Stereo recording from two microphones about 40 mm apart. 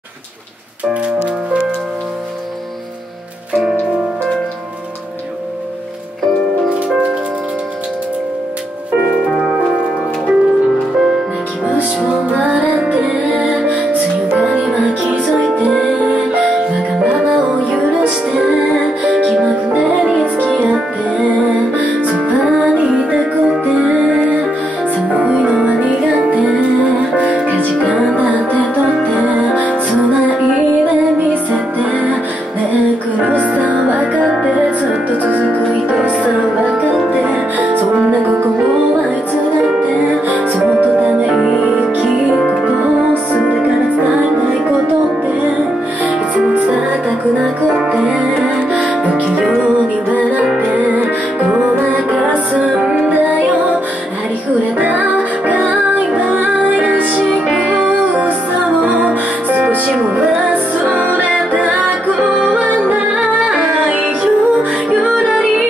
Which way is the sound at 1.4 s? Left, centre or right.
Right.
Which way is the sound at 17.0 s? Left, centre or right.
Right.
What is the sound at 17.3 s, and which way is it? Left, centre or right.
Music, right.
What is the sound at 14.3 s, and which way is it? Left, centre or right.
Music, right.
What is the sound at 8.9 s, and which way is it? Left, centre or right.
Music, centre.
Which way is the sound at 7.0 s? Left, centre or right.
Right.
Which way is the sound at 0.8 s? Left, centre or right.
Centre.